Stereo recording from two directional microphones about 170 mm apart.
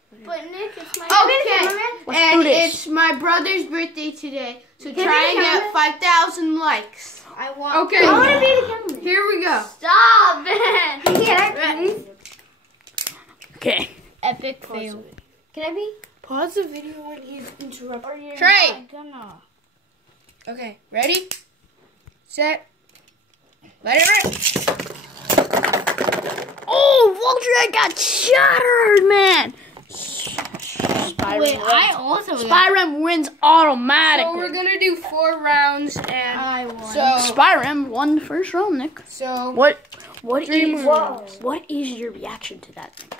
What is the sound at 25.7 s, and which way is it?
Typing, 20° right (ahead or behind).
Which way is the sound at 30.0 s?
10° left (ahead or behind).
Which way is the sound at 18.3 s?
65° right (ahead or behind).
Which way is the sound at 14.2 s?
40° right (ahead or behind).